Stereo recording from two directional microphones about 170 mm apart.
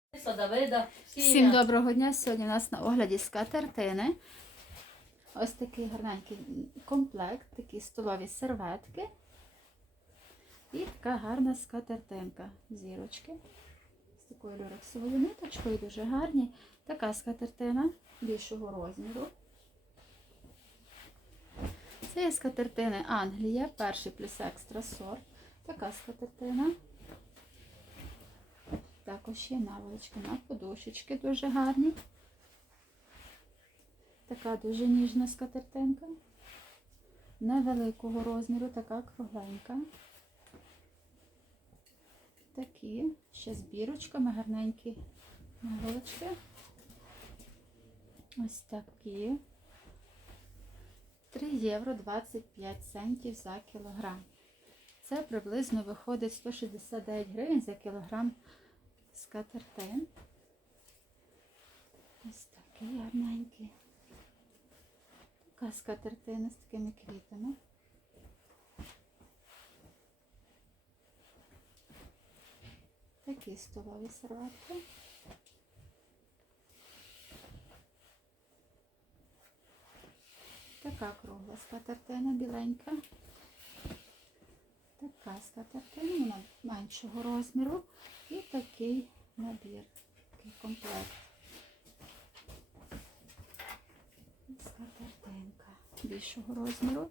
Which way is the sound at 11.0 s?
5° right (ahead or behind).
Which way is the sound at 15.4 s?
Centre (ahead or behind).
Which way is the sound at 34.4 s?
10° right (ahead or behind).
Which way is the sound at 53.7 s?
15° right (ahead or behind).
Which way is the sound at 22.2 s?
Centre (ahead or behind).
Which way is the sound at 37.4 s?
10° right (ahead or behind).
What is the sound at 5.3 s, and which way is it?
A woman's voice, 15° right (ahead or behind).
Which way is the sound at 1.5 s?
25° left (ahead or behind).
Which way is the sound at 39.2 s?
10° right (ahead or behind).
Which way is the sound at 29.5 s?
20° right (ahead or behind).